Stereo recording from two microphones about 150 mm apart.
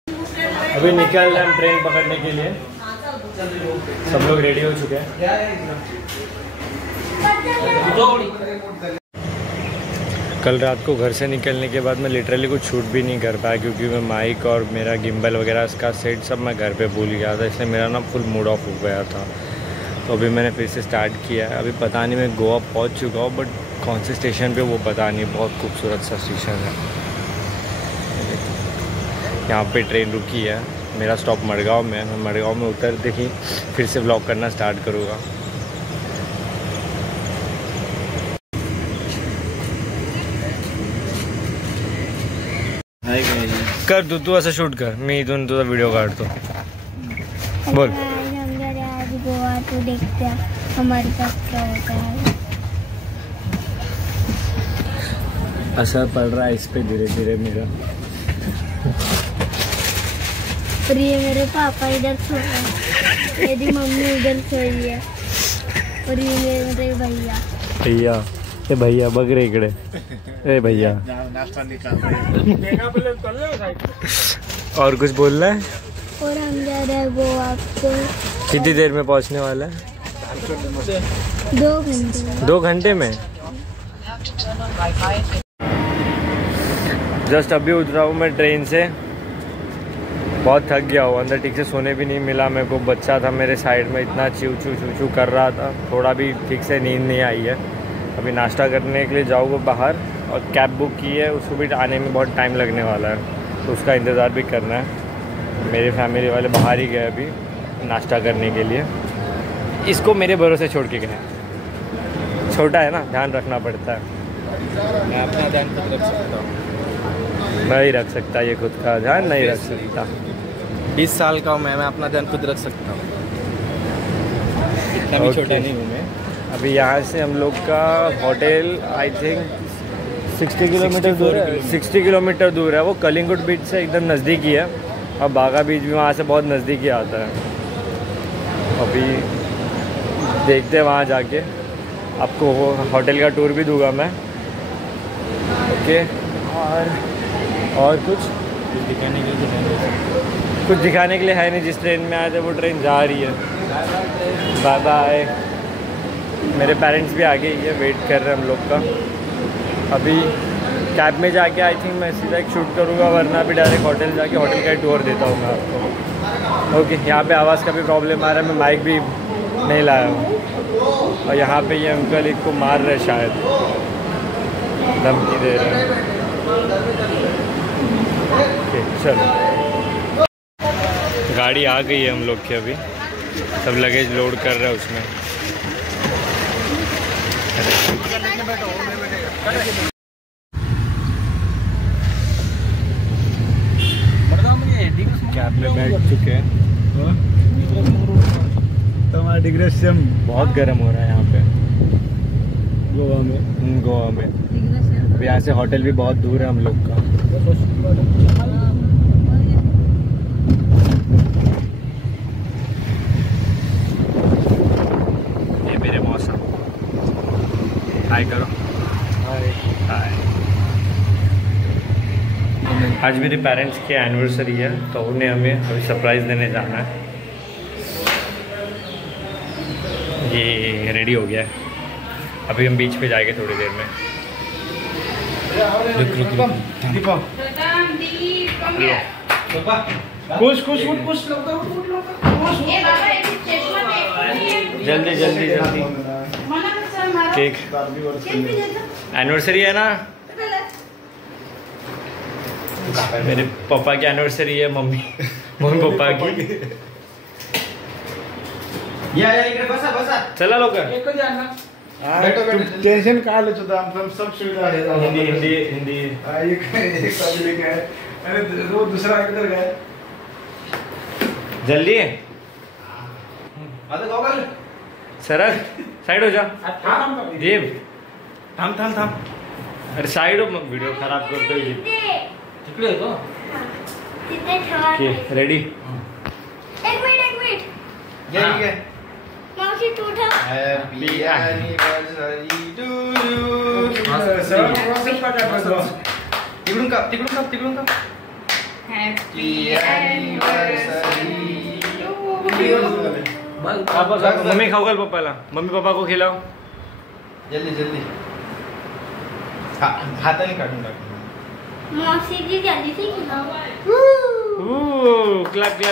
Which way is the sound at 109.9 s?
5° right (ahead or behind).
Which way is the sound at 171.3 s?
10° right (ahead or behind).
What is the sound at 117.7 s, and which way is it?
Speech, 15° right (ahead or behind).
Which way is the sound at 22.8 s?
Centre (ahead or behind).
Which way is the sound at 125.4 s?
55° right (ahead or behind).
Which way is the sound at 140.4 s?
20° right (ahead or behind).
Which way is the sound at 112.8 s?
15° right (ahead or behind).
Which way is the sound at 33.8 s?
5° right (ahead or behind).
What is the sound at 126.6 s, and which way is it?
Speech, 15° right (ahead or behind).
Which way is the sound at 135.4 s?
15° right (ahead or behind).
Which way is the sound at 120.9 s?
50° right (ahead or behind).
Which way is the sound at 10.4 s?
Centre (ahead or behind).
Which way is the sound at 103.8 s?
10° right (ahead or behind).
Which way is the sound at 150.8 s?
10° right (ahead or behind).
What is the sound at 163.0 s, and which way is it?
Speech, 15° right (ahead or behind).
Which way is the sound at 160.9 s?
15° right (ahead or behind).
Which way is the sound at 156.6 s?
15° right (ahead or behind).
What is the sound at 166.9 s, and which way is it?
Speech, 15° right (ahead or behind).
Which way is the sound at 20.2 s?
5° right (ahead or behind).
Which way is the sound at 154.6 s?
10° right (ahead or behind).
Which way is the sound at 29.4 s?
Centre (ahead or behind).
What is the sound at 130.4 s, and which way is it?
Speech, 25° right (ahead or behind).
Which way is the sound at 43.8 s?
5° right (ahead or behind).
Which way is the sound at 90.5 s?
15° right (ahead or behind).